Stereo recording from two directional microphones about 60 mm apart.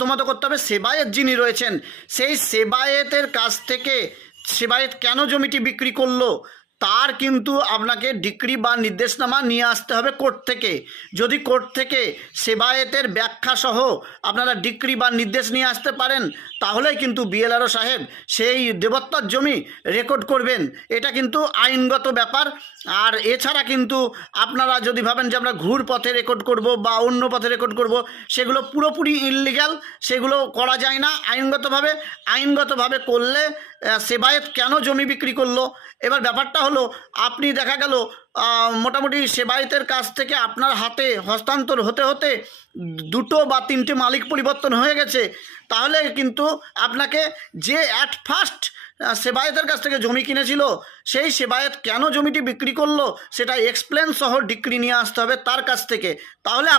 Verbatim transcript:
তোমাদের করতে হবে সেবায়েত যিনি রয়েছেন সেই সেবায়েতের কাছ থেকে সেবায়েত কেন জমিটি বিক্রি করলো তার কিন্তু আপনাকে ডিক্রি বা নির্দেশনামা নিয়ে আসতে হবে কোর্ট থেকে। যদি কোর্ট থেকে সেবায়েতের ব্যাখ্যা সহ আপনারা ডিক্রি বা নির্দেশ নিয়ে আসতে পারেন তাহলেই কিন্তু বিএলআরও সাহেব সেই দেবত্বর জমি রেকর্ড করবেন। এটা কিন্তু আইনগত ব্যাপার। আর এছাড়া কিন্তু আপনারা যদি ভাবেন যে আমরা ঘুর পথে রেকর্ড করব বা অন্য পথে রেকর্ড করব সেগুলো পুরোপুরি ইললিগ্যাল, সেগুলো করা যায় না আইনগতভাবে। আইনগতভাবে করলে সেবায়েত কেন জমি বিক্রি করলো, এবার ব্যাপারটা হলো আপনি দেখা গেল মোটামুটি সেবায়েতের কাছ থেকে আপনার হাতে হস্তান্তর হতে হতে দুটো বা তিনটে মালিক পরিবর্তন হয়ে গেছে, তাহলে কিন্তু আপনাকে যে অ্যাট ফার্স্ট সেবায়েতের কাছ থেকে জমি কিনেছিল সেই সেবায়েত কেন জমিটি বিক্রি করলো সেটা এক্সপ্লেন সহ ডিক্রি নিয়ে আসতে হবে তার কাছ থেকে। তাহলে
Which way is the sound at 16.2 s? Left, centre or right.
Left.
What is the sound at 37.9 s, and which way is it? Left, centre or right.
A man's voice, left.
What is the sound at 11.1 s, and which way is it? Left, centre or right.
A man's voice, left.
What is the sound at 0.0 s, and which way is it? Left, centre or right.
Speech, left.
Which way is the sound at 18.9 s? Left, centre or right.
Left.